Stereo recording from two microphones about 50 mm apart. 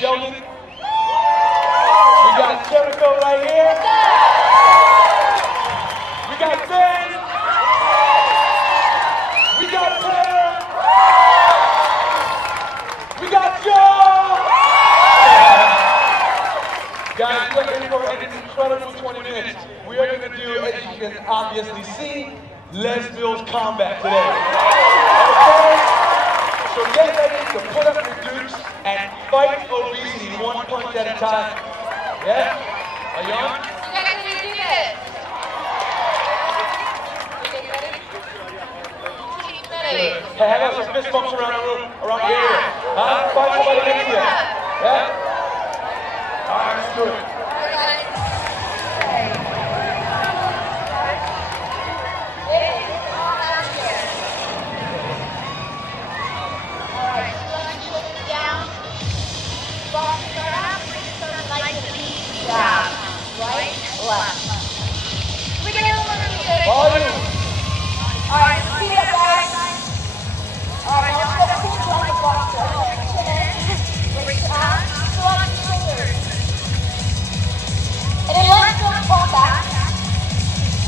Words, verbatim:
Gentlemen, we got Jericho right here. We got Ben. We got Claire. We got Joe. Guys, we're in for an incredible twenty minutes. We are going to do, as you can obviously see, Les Mills combat today. Okay? So get ready to put up your dukes and fight obesity one punch at a time. Yeah? Are you on? You guys need to do this. Team ready. Hey, how about some fist bumps around the room, around the area? Huh? Fight somebody next to you. Yeah? Alright, let's do it. Volume. Alright, feet up, guys. Alright, let's go push on the box. Reach in, reach out, pull on the shoulders. And then let's go fall back.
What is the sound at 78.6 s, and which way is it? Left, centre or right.
Music, left.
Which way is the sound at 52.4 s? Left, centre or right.
Left.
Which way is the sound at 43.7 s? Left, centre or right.
Centre.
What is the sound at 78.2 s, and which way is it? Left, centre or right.
Music, left.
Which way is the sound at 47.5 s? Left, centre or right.
Left.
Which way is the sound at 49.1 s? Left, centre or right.
Left.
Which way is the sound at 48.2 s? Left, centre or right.
Left.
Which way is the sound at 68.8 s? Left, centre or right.
Left.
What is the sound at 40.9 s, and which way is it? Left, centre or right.
Speech, centre.